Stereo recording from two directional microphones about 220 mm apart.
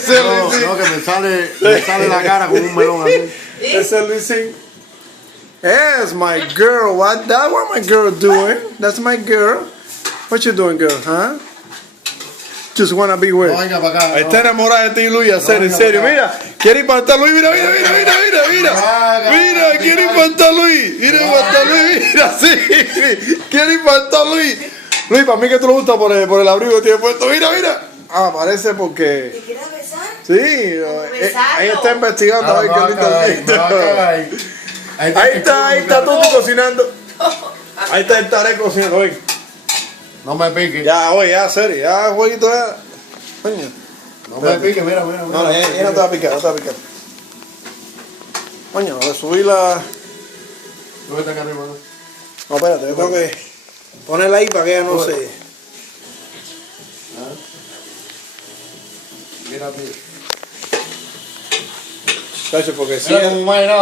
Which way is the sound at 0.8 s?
Centre (ahead or behind).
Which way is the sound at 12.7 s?
15° right (ahead or behind).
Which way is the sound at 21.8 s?
25° right (ahead or behind).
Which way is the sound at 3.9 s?
10° right (ahead or behind).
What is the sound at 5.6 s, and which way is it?
Speech, 15° right (ahead or behind).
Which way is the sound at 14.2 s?
35° right (ahead or behind).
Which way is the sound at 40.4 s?
10° right (ahead or behind).